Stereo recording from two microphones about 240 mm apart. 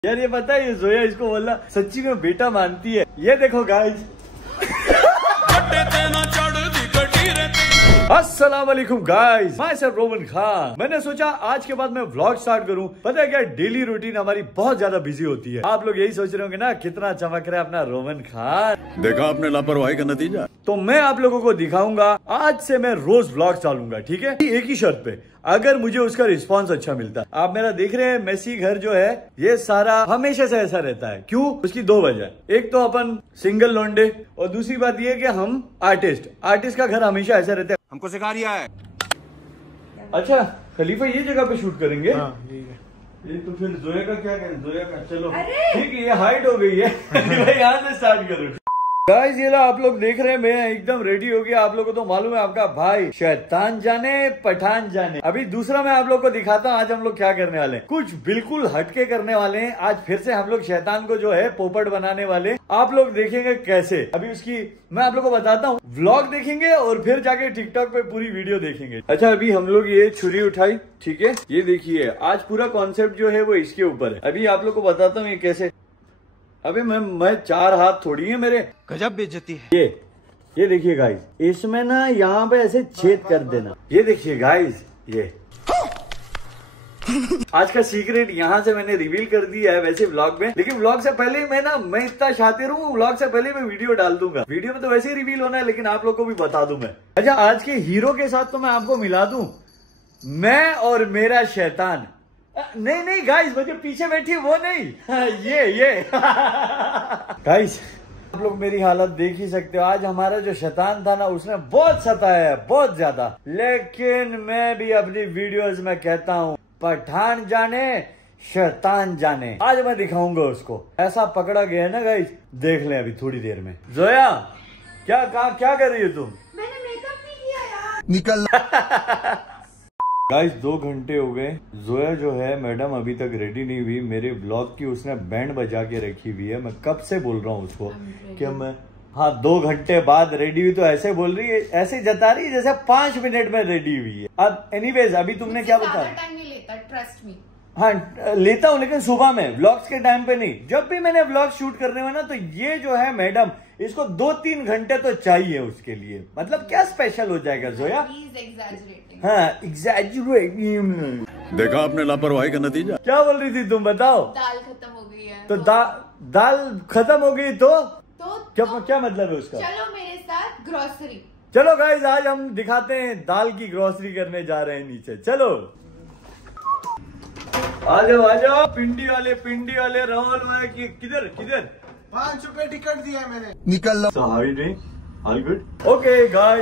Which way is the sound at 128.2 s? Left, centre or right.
Centre.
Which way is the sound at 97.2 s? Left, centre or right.
Centre.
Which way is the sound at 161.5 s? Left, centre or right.
Centre.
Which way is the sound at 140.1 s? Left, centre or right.
Centre.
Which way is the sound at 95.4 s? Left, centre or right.
Centre.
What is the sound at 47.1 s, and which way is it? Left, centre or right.
A man's voice, centre.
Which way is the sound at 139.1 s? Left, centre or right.
Centre.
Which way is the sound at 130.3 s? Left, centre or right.
Centre.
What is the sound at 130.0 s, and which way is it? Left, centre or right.
Beep, centre.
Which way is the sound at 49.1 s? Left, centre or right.
Centre.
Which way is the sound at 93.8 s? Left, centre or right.
Centre.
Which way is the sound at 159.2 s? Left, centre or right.
Centre.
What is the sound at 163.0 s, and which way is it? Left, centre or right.
A man's voice, centre.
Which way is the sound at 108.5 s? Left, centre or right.
Centre.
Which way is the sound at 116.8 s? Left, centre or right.
Centre.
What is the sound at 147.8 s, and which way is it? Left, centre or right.
A man's voice, centre.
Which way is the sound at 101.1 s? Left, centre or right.
Centre.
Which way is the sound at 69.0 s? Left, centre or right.
Centre.